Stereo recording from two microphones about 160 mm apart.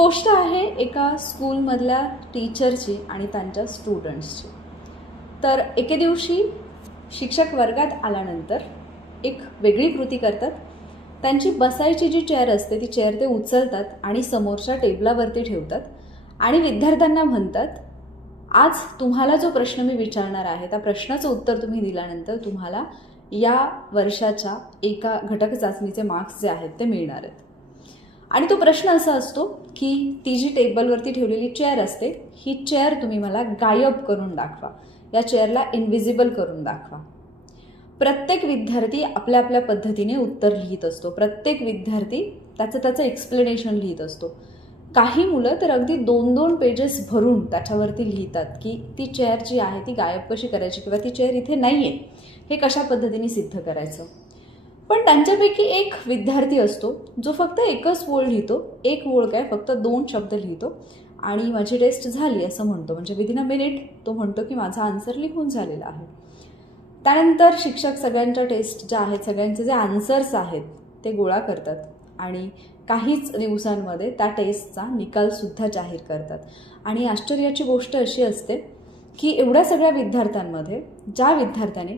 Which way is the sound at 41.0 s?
35° left (ahead or behind).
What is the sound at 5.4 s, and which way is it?
A woman's voice, 35° left (ahead or behind).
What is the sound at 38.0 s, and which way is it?
A woman's voice, 35° left (ahead or behind).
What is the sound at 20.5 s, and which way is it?
A woman's voice, 35° left (ahead or behind).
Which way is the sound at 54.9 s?
35° left (ahead or behind).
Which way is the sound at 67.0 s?
35° left (ahead or behind).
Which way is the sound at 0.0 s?
35° left (ahead or behind).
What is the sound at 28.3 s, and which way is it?
A woman's voice, 35° left (ahead or behind).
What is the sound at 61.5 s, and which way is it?
A woman's voice, 35° left (ahead or behind).